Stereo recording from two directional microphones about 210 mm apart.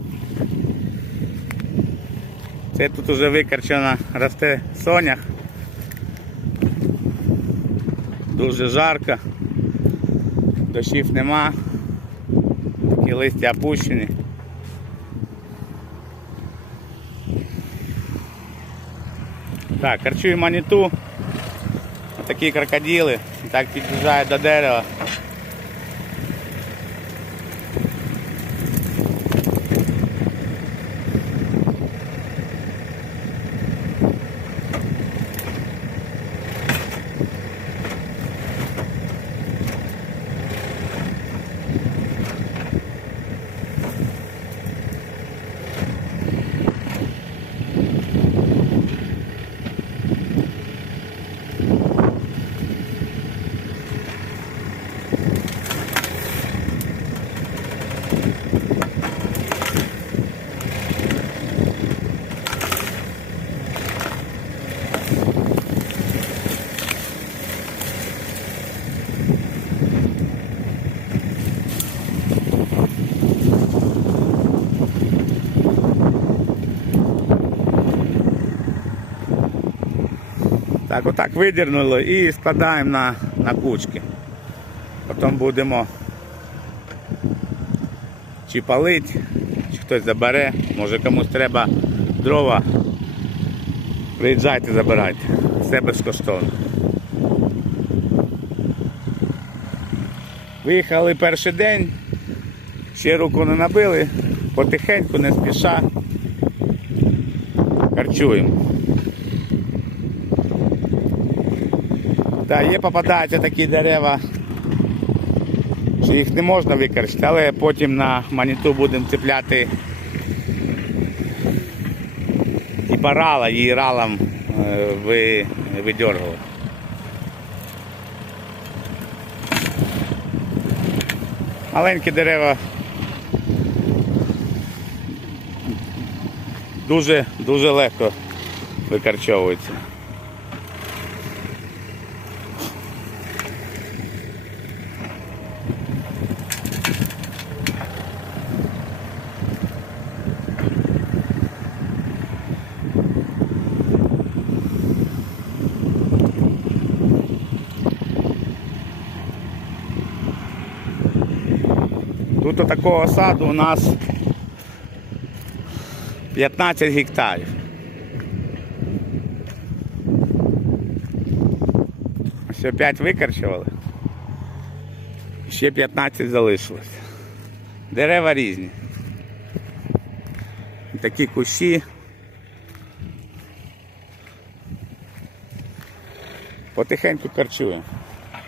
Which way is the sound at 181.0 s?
15° right (ahead or behind).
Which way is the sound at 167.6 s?
45° right (ahead or behind).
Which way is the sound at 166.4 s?
Centre (ahead or behind).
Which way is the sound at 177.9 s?
Centre (ahead or behind).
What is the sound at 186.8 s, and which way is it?
Speech, 15° right (ahead or behind).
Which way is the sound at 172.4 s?
Centre (ahead or behind).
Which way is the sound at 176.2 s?
Centre (ahead or behind).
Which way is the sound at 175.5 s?
25° right (ahead or behind).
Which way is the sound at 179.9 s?
45° right (ahead or behind).